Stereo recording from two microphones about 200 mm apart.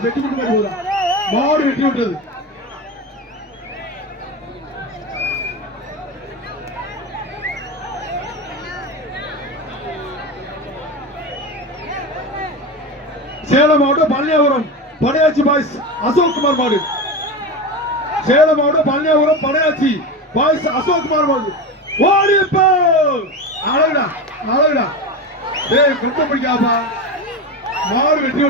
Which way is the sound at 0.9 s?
5° left (ahead or behind).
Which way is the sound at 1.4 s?
30° left (ahead or behind).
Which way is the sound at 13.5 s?
35° left (ahead or behind).